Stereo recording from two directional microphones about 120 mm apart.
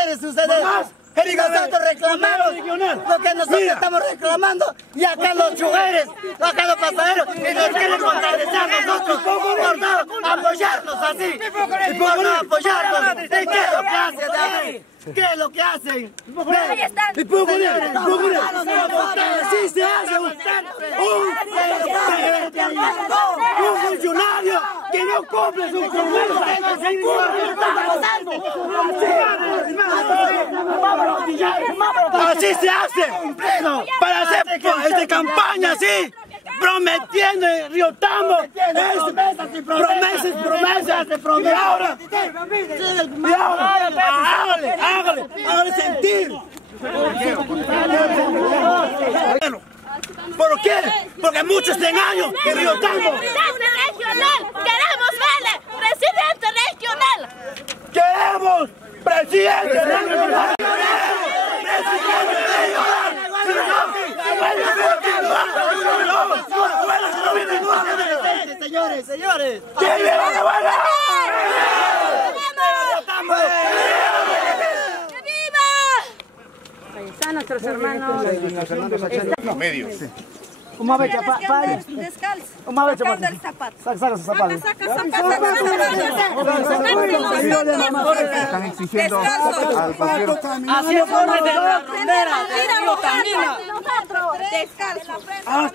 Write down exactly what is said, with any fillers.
puede suceder. Y nosotros reclamamos lo que nosotros estamos reclamando, y acá los choferes, acá los pasajeros, y nos quieren contradecir a nosotros por no apoyarnos así, por no apoyarnos. ¿Qué es lo que hacen, David? ¿Qué es lo que hacen? Ahí están. Así se hace un funcionario que no cumple su compromiso. Así se hace, para hacer esta campaña así, prometiendo en Río Tambo, promesas, promesas, y ahora, y ahora, hágale, hágale, hágale sentir. ¿Por qué? Porque muchos engaños en Río Tambo. Queremos verle, presidente regional. Queremos presidente regional. Señores, señores. ¡Que viva la buena! ¡Que viva! Ahí están nuestros hermanos. Los medios. Uma vez a paz. Descalzo. Uma vez a paz. Saca el zapato. Saca el zapato. Saca el zapato. Están exigiendo al pasajero. Así es forma de la frontera. Descalzo.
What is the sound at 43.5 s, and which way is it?
Speech, 15° right (ahead or behind).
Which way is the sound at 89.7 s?
25° left (ahead or behind).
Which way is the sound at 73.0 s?
20° right (ahead or behind).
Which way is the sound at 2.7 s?
Centre (ahead or behind).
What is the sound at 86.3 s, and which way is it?
Speech, 20° right (ahead or behind).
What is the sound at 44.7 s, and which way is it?
Speech, 10° right (ahead or behind).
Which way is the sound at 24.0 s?
30° left (ahead or behind).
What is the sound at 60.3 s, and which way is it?
Crowd, 25° right (ahead or behind).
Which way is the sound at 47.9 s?
40° right (ahead or behind).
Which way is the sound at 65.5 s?
10° left (ahead or behind).